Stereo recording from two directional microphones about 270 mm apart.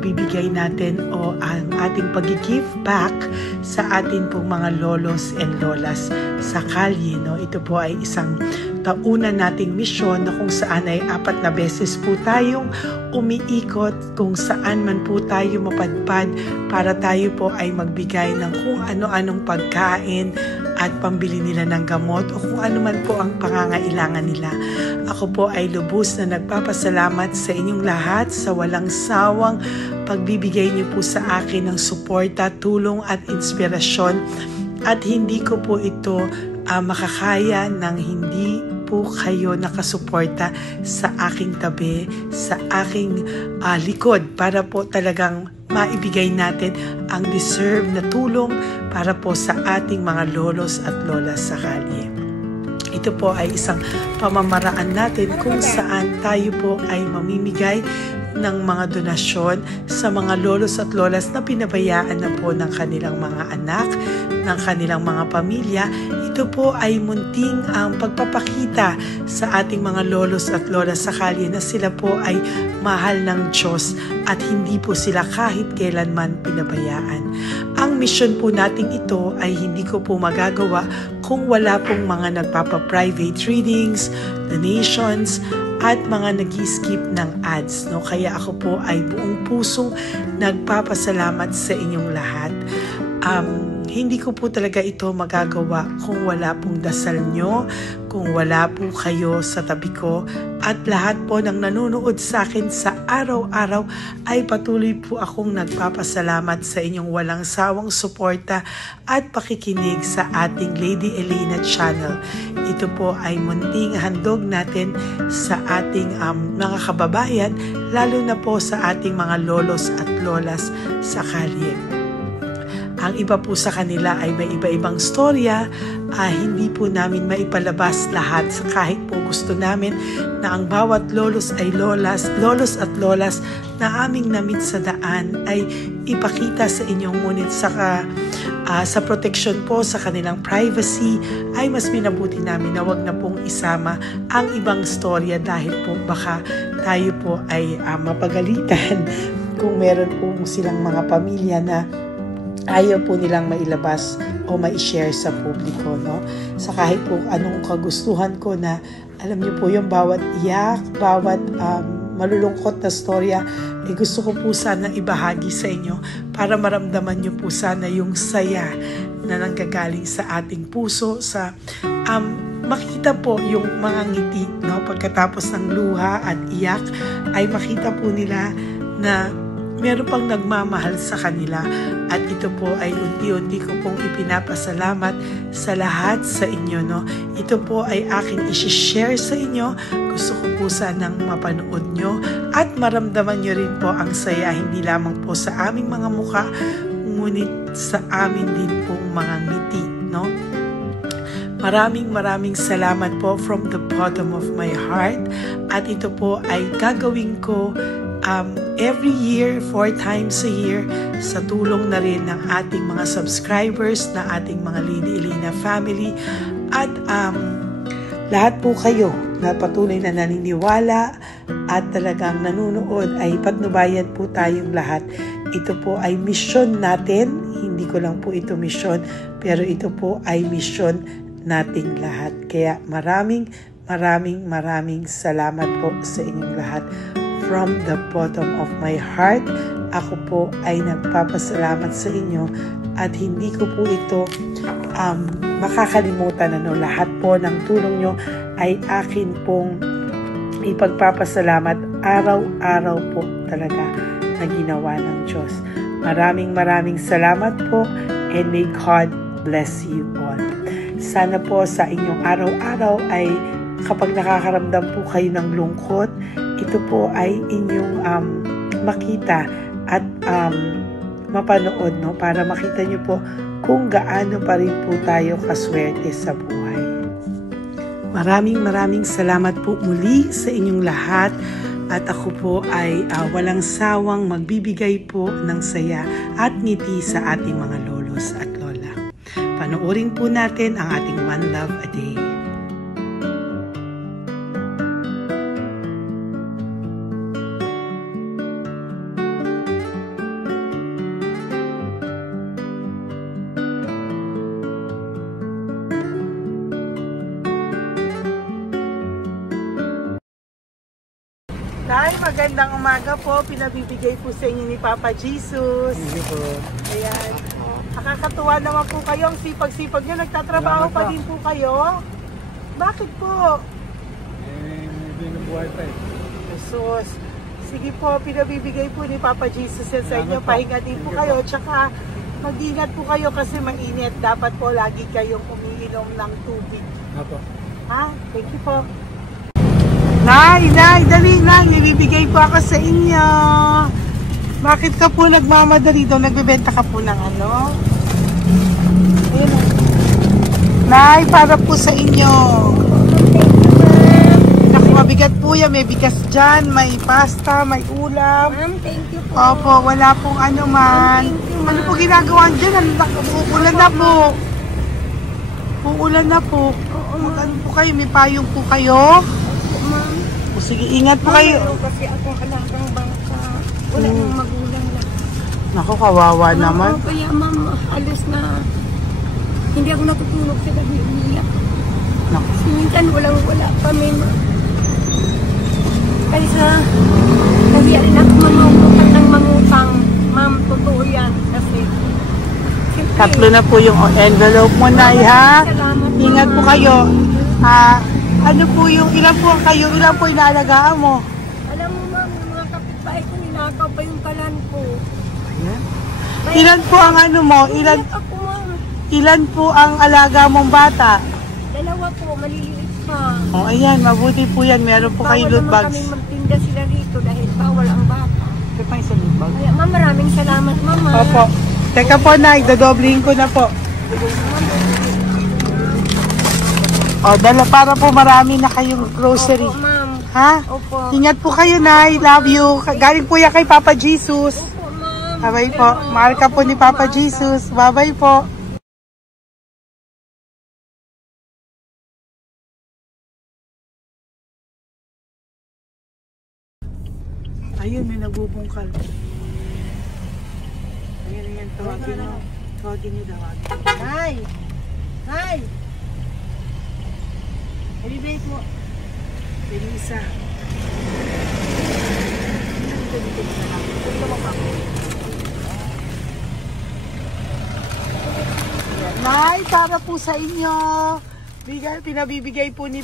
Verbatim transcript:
bibigay natin o ang ating pag-give back sa atin pong mga lolos and lolas sa kalye. No? Ito po ay isang taunan nating misyon na kung saan ay apat na beses po tayong umiikot kung saan man po tayo mapadpad para tayo po ay magbigay ng kung ano-anong pagkain at pambili nila ng gamot o kung ano man po ang pangangailangan nila. Ako po ay lubos na nagpapasalamat sa inyong lahat sa walang sawang pagbibigay niyo po sa akin ng suporta, tulong at inspirasyon, at hindi ko po ito uh, makakaya ng hindi po kayo nakasuporta sa aking tabi, sa aking uh, likod para po talagang maibigay natin ang deserve na tulong para po sa ating mga lolos at lolas sa kalye. Ito po ay isang pamamaraan natin kung saan tayo po ay mamimigay ng mga donasyon sa mga lolos at lolas na pinabayaan na po ng kanilang mga anak, ng kanilang mga pamilya. Ito po ay munting ang pagpapakita sa ating mga lolos at lolas sa kalye na sila po ay mahal ng Diyos at hindi po sila kahit kailanman pinabayaan. Ang misyon po natin ito ay hindi ko po magagawa kung wala pong mga nagpapa-private readings, donations, at mga nag-skip ng ads. No? Kaya ako po ay buong pusong nagpapasalamat sa inyong lahat. Um, hindi ko po talaga ito magagawa kung wala pong dasal nyo, kung wala po kayo sa tabi ko, at lahat po ng nanonood sa akin sa araw-araw ay patuloy po akong nagpapasalamat sa inyong walang sawang suporta at pakikinig sa ating Lady Elena channel. Ito po ay munting handog natin sa ating um, mga kababayan, lalo na po sa ating mga lolos at lolas sa kalye. Ang iba po sa kanila ay may iba-ibang storya, uh, hindi po namin maipalabas lahat kahit po gusto namin na ang bawat lolos ay lolas, lolos at lolas na aming namit sa daan ay ipakita sa inyong, ngunit sa, uh, sa protection po sa kanilang privacy ay mas minabuti namin na wag na pong isama ang ibang storya dahil po baka tayo po ay uh, mapagalitan kung meron po silang mga pamilya na ayaw po nilang mailabas o ma-share sa publiko, no? Sa kahit po anong kagustuhan ko na, alam niyo po yung bawat iyak, bawat um, malulungkot na storya, eh gusto ko po sana ibahagi sa inyo para maramdaman niyo po sana yung saya na nanggagaling sa ating puso, sa um, makita po yung mga ngiti, no? Pagkatapos ng luha at iyak, ay makita po nila na meron pang nagmamahal sa kanila, at ito po ay unti-unti ko pong ipinapasalamat sa lahat sa inyo, no? Ito po ay aking isi-share sa inyo. Gusto ko po sanang mapanood nyo at maramdaman nyo rin po ang saya, hindi lamang po sa aming mga mukha, ngunit sa amin din pong mga ngiti, no? Maraming maraming salamat po from the bottom of my heart, at ito po ay gagawin ko Um, every year, four times a year, sa tulong na rin ng ating mga subscribers, na ating mga Lady Elena family, at um, lahat po kayo na patuloy na naniniwala at talagang nanunood, ay patnubayan po tayong lahat. Ito po ay mission natin, hindi ko lang po ito mission, pero ito po ay mission nating lahat. Kaya maraming maraming maraming salamat po sa inyong lahat. From the bottom of my heart, ako po ay nagpapasalamat sa inyo at hindi ko po ito um, makakalimutan. Ano, lahat po ng tulong nyo ay akin pong ipagpapasalamat araw-araw po talaga na ginawa ng Diyos. Maraming maraming salamat po and may God bless you all. Sana po sa inyong araw-araw ay kapag nakakaramdam po kayo ng lungkot, ito po ay inyong um, makita at um, mapanood, no? Para makita nyo po kung gaano pa rin po tayo kaswerte sa buhay. Maraming maraming salamat po muli sa inyong lahat at ako po ay uh, walang sawang magbibigay po ng saya at ngiti sa ating mga lolos at lola. Panoorin po natin ang ating One Love a Day. Tay, magandang umaga po. Pinabibigay po sa inyo ni Papa Jesus. Hindi po. Ayan. Nakakatuwa naman po kayo. Ang sipag-sipag nyo. Nagtatrabaho pa din po kayo. Bakit po? Eh, hindi na buhay tayo. Jesus. Sige po, pinabibigay po ni Papa Jesus yan sa inyo. Pahinga din po kayo. Tsaka mag-ingat po kayo kasi mainit. Dapat po lagi kayong umiinom ng tubig. Apo. Ha? Thank you po. Nay, nay, dali na, nilibigay po ako sa inyo. Bakit ka po nagmamadali daw? Nagbebenta ka po ng ano? Ayun. Nay, para po sa inyo. Naku, mabigat po yan. May bigas dyan, may pasta, may ulam. Ma'am, thank you po. Opo, wala pong ano man. Thank you, ano po ginagawa dyan? Uulan na po. Uulan na po. Mag-ano po kayo? May payong po kayo? O sige, ingat po kayo. Kasi akong alagang bangka. Wala hmm. nang magulang lang. Naku, kawawa ano naman. Ako, kaya ma'am, halos na hindi ako natutulog sa gabi. Umiyak. Naku. Minsan walang wala kami. Kaya sa kasi rin ako mamangutang ng mangutang. Ma'am, totoo yan. Kasi tatlo na po yung envelope mo na, ha? Ingat po kayo. Ah, ano po yung, ilan po kayo, ilan po inaalagaan mo? Alam mo ma'am, yung mga kapitbahay ko, ninakaw pa yung kalan po. Ayan. Ilan po ang ano mo? Ilan, ako, ilan po ang alaga mong bata? Dalawa po, maliliit pa. O, oh, ayan, mabuti po yan. Meron po kayo loot bags. Bawal naman kami magtinda sila rito dahil bawal ang bata. Ito pa yung sa loot bag? Kaya ma'am, maraming salamat mama. Opo. Teka po na, idodobling ko na po. O, dala para po marami na kayong grocery. Opo, ma'am. Ha? Opo. Ingat po kayo, Nay. Love you. Galing po yan kay Papa Jesus. Opo, ma'am. Bye-bye po. Mahal ka po ni Papa Jesus. Bye-bye po. Ayun, may nagbubungkal. Ayan, ayan. Tawagin nyo. Tawagin nyo, tawagin. Nay! Nay! Ibibigay po. Elisa. Nay, para po sa inyo. Bigay, pinabibigay po ni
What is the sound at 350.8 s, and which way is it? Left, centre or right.
Speech, centre.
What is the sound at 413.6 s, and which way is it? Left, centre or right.
Speech, left.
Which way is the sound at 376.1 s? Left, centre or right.
Centre.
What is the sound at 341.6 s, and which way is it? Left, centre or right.
Speech, left.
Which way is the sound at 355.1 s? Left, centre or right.
Centre.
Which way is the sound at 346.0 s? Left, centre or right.
Centre.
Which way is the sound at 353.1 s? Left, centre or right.
Centre.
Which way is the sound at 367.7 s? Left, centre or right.
Centre.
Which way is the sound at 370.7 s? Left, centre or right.
Left.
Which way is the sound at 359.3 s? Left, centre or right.
Centre.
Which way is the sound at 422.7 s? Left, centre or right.
Centre.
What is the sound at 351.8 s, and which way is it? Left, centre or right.
Speech, centre.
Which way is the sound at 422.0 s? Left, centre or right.
Centre.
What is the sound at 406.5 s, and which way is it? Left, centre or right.
Speech, left.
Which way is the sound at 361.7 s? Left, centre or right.
Centre.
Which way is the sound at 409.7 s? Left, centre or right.
Centre.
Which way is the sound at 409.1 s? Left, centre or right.
Left.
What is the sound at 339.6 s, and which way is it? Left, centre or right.
Speech, centre.